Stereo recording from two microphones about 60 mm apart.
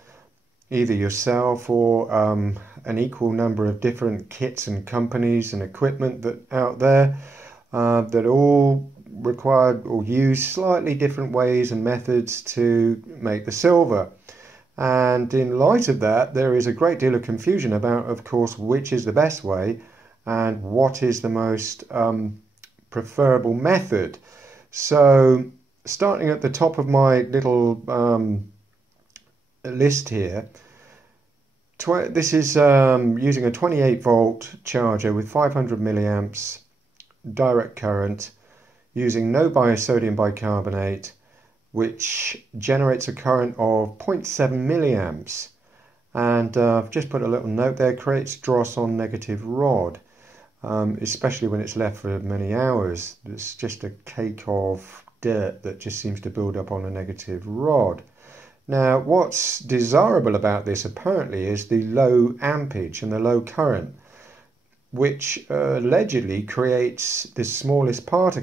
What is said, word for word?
either yourself or um, an equal number of different kits and companies and equipment that out there uh, that all require or use slightly different ways and methods to make the silver. And in light of that, there is a great deal of confusion about, of course, which is the best way and what is the most um, preferable method. So starting at the top of my little um, list here, tw this is um, using a twenty-eight volt charger with five hundred milliamps direct current, using no bias sodium bicarbonate, which generates a current of zero point seven milliamps. And uh, I've just put a little note there, creates dross on negative rod, um, especially when it's left for many hours. It's just a cake of dirt that just seems to build up on a negative rod. Now, what's desirable about this apparently is the low ampage and the low current, which uh, allegedly creates the smallest particle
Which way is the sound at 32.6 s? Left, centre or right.
Right.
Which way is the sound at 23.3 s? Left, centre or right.
Right.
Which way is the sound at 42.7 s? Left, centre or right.
Right.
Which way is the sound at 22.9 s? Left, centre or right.
Right.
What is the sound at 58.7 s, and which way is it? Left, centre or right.
Speech, right.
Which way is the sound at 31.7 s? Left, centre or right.
Right.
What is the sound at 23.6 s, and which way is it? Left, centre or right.
Speech, right.